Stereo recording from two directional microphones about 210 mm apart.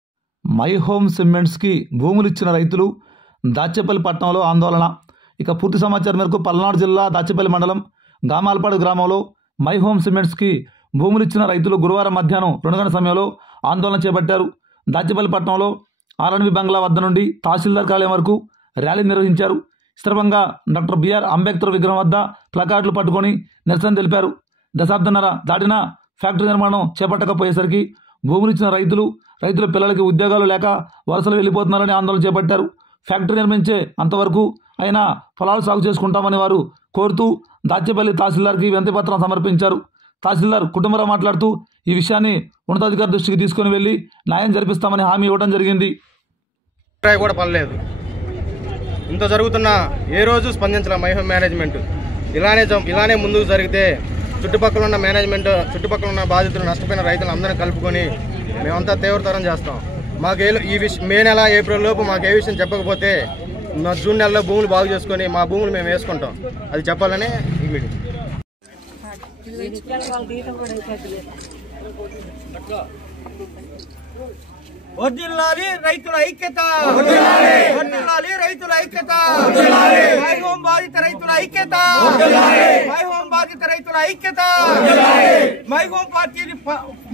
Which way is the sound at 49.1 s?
5° right (ahead or behind).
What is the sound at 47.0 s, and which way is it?
Speech, 5° right (ahead or behind).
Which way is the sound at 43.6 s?
20° right (ahead or behind).